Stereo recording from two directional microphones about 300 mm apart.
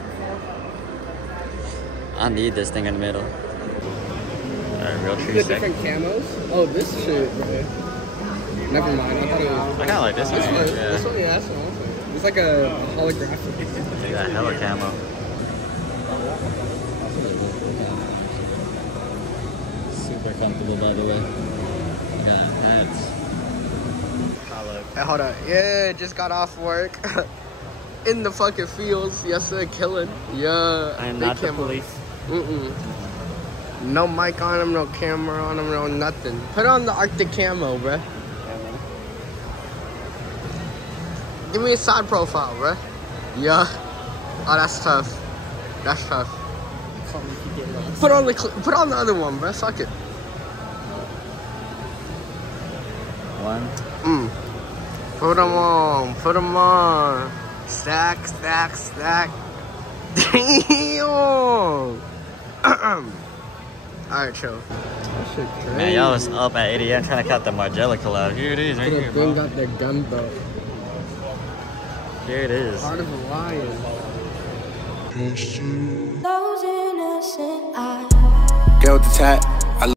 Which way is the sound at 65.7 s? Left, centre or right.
Centre.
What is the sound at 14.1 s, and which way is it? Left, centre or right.
Speech, centre.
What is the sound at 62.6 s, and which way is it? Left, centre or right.
Throat clearing, centre.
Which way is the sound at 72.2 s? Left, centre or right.
Centre.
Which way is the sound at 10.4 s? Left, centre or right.
Right.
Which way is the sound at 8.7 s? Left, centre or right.
Right.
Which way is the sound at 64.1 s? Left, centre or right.
Centre.